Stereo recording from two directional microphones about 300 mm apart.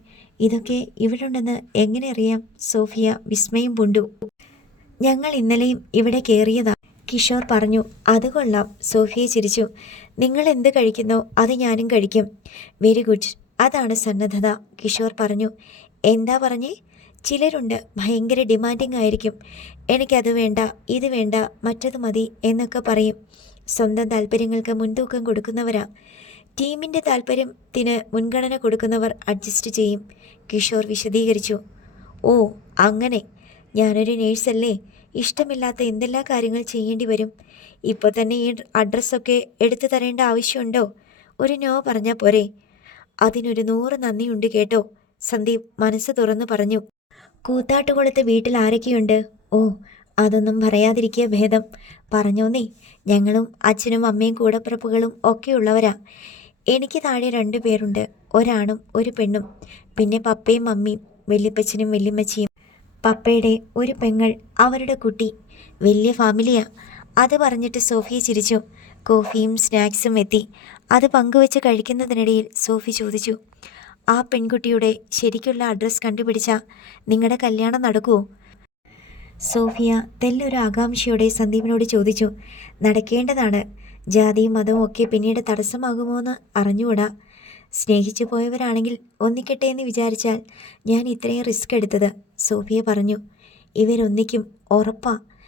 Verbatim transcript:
ഇതൊക്കെ ഇവിടെ ഉണ്ടെന്ന് എങ്ങനെ അറിയാം? സോഫിയ വിസ്മയം പൂണ്ടു. ഞങ്ങൾ ഇന്നലെയും ഇവിടെ കയറിയതാ, കിഷോർ പറഞ്ഞു. അത് കൊള്ളാം, സോഫിയ ചിരിച്ചു. നിങ്ങൾ എന്ത് കഴിക്കുന്നോ അത് ഞാനും കഴിക്കും. വെരി ഗുഡ്, അതാണ് സന്നദ്ധത, കിഷോർ പറഞ്ഞു. എന്താ പറഞ്ഞേ? ചിലരുണ്ട് ഭയങ്കര ഡിമാൻഡിങ് ആയിരിക്കും. എനിക്കത് വേണ്ട, ഇത് വേണ്ട, മറ്റത് മതി എന്നൊക്കെ പറയും. സ്വന്തം താല്പര്യങ്ങൾക്ക് മുൻതൂക്കം കൊടുക്കുന്നവരാ. ടീമിൻ്റെ താല്പര്യത്തിന് മുൻഗണന കൊടുക്കുന്നവർ അഡ്ജസ്റ്റ് ചെയ്യും, കിഷോർ വിശദീകരിച്ചു. ഓ അങ്ങനെ. ഞാനൊരു നേഴ്സല്ലേ, ഇഷ്ടമില്ലാത്ത എന്തെല്ലാം കാര്യങ്ങൾ ചെയ്യേണ്ടി വരും. ഇപ്പോൾ തന്നെ ഈ അഡ്രസ്സൊക്കെ എടുത്തു തരേണ്ട ആവശ്യമുണ്ടോ? ഒരു നോ പറഞ്ഞാൽ പോരെ? അതിനൊരു നൂറ് നന്ദിയുണ്ട് കേട്ടോ, സന്ദീപ് മനസ്സ് തുറന്നു പറഞ്ഞു. കൂത്താട്ടുകുളത്ത് വീട്ടിൽ ആരൊക്കെയുണ്ട്? ഓ അതൊന്നും പറയാതിരിക്കുക ഭേദം. പറഞ്ഞോന്നേ, ഞങ്ങളും അച്ഛനും അമ്മയും കൂടപ്പിറപ്പുകളും ഒക്കെയുള്ളവരാ. എനിക്ക് താഴെ രണ്ടു പേരുണ്ട്, ഒരാണും ഒരു പെണ്ണും. പിന്നെ പപ്പയും മമ്മിയും, വല്യപ്പച്ചനും വല്യമ്മച്ചിയും. പപ്പയുടെ ഒരു പെങ്ങൾ, അവരുടെ കുട്ടി. വലിയ ഫാമിലിയാ. അത് പറഞ്ഞിട്ട് സോഫിയ ചിരിച്ചു. കോഫിയും സ്നാക്സും എത്തി. അത് പങ്കുവെച്ച് കഴിക്കുന്നതിനിടയിൽ സോഫി ചോദിച്ചു, ആ പെൺകുട്ടിയുടെ ശരിക്കുള്ള അഡ്രസ്സ് കണ്ടുപിടിച്ചാൽ നിങ്ങളുടെ കല്യാണം നടക്കുമോ? സോഫിയ തെല്ലൊരു ആകാംക്ഷയോടെ സന്ദീപിനോട് ചോദിച്ചു. നടക്കേണ്ടതാണ്. ജാതിയും മതവും ഒക്കെ പിന്നീട് തടസ്സമാകുമോ എന്ന് അറിഞ്ഞുകൂടാ. സ്നേഹിച്ചു പോയവരാണെങ്കിൽ ഒന്നിക്കട്ടെ എന്ന് വിചാരിച്ചാൽ ഞാൻ ഇത്രയും റിസ്ക് എടുത്തത്, സോഫിയ പറഞ്ഞു. ഇവരൊന്നിക്കും, ഉറപ്പാ.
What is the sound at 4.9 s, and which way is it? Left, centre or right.
A woman's voice, left.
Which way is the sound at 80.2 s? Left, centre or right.
Centre.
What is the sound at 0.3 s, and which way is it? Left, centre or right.
A woman's voice, centre.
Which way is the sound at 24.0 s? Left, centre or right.
Left.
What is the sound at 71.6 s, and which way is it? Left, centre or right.
Speech, left.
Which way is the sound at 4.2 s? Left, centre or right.
Centre.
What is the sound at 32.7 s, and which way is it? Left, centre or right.
A woman's voice, left.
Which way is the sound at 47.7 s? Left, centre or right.
Left.